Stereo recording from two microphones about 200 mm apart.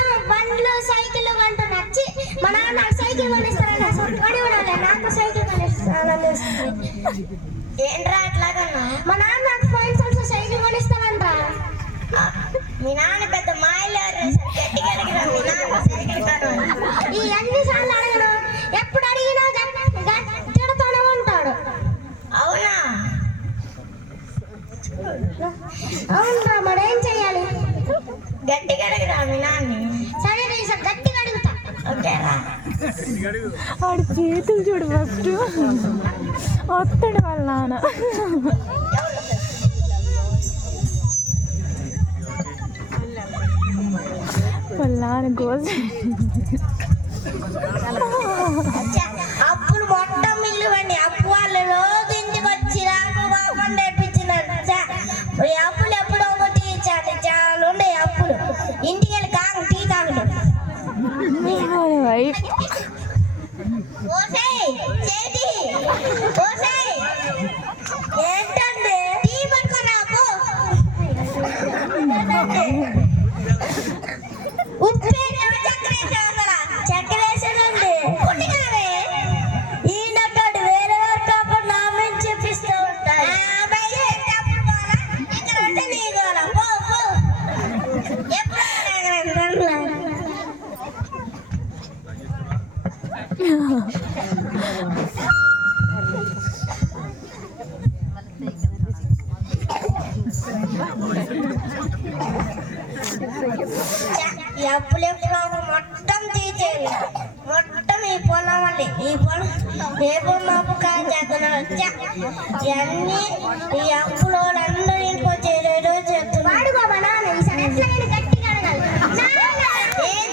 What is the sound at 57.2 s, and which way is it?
Music, 35° right (ahead or behind).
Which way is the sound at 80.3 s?
30° right (ahead or behind).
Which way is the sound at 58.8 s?
35° right (ahead or behind).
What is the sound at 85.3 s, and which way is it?
Children playing, 35° right (ahead or behind).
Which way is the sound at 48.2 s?
20° left (ahead or behind).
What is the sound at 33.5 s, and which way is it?
Speech, 5° left (ahead or behind).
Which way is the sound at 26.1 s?
35° right (ahead or behind).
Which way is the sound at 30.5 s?
35° right (ahead or behind).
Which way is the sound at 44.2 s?
15° left (ahead or behind).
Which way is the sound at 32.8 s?
50° left (ahead or behind).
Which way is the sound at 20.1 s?
30° right (ahead or behind).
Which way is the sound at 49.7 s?
30° right (ahead or behind).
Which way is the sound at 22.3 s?
30° right (ahead or behind).